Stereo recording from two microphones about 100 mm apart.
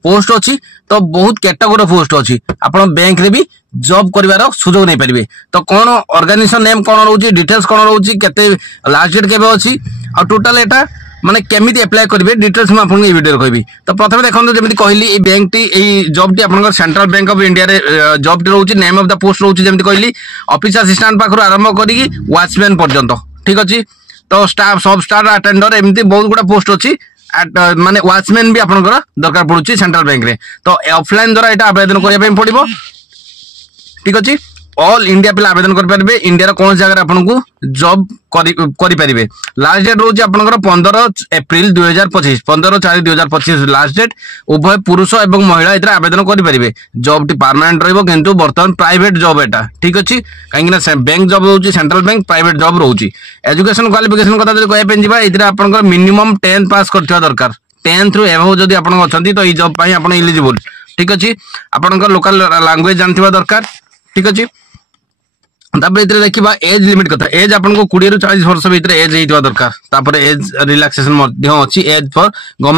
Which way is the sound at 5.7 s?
15° left (ahead or behind).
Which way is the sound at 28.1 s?
10° left (ahead or behind).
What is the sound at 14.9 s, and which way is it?
A man's voice, 40° left (ahead or behind).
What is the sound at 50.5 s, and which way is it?
Speech, 40° left (ahead or behind).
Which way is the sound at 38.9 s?
30° left (ahead or behind).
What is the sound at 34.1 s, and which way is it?
Speech, 25° left (ahead or behind).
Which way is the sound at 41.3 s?
25° left (ahead or behind).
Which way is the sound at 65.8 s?
45° left (ahead or behind).